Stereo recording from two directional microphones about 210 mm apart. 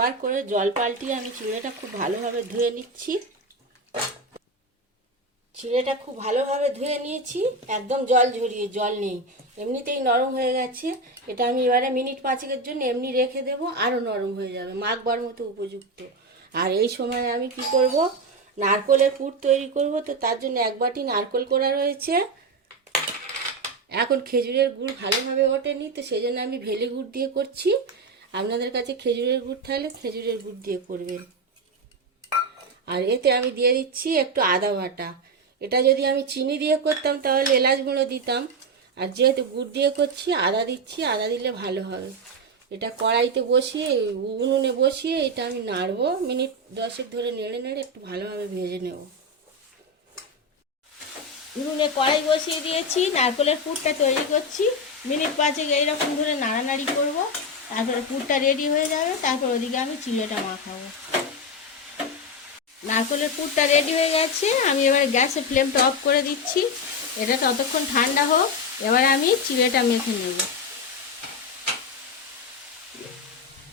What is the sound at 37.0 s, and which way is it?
A woman's voice, 45° right (ahead or behind).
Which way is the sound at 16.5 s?
50° right (ahead or behind).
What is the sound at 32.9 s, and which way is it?
Speech, 50° right (ahead or behind).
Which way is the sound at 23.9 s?
45° right (ahead or behind).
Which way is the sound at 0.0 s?
40° right (ahead or behind).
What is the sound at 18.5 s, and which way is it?
Speech, 35° right (ahead or behind).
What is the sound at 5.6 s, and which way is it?
A woman's voice, 30° right (ahead or behind).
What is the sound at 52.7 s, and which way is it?
Stir, 30° left (ahead or behind).